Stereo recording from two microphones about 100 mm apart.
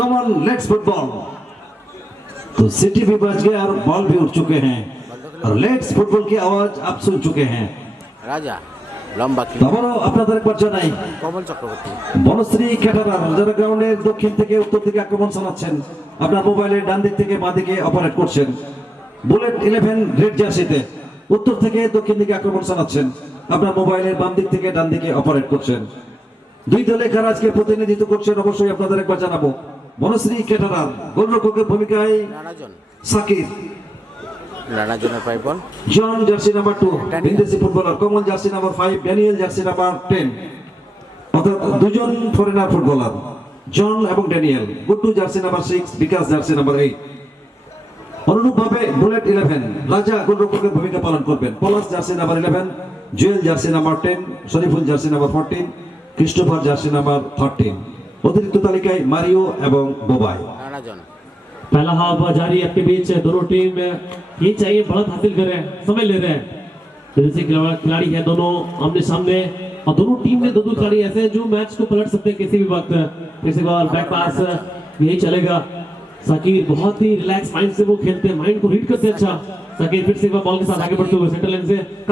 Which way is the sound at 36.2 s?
50° left (ahead or behind).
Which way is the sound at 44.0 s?
35° left (ahead or behind).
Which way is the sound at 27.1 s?
25° left (ahead or behind).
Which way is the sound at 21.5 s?
25° left (ahead or behind).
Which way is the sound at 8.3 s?
15° right (ahead or behind).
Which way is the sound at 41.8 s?
35° left (ahead or behind).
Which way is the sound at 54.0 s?
40° left (ahead or behind).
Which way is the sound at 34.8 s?
25° right (ahead or behind).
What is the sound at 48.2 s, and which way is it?
A man's voice, 45° left (ahead or behind).